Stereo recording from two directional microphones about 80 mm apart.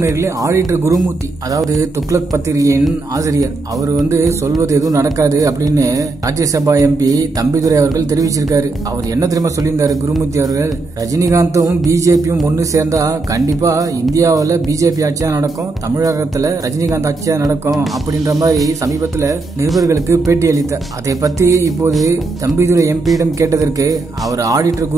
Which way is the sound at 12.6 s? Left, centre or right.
Right.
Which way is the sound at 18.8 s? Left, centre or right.
Right.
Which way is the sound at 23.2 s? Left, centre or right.
Right.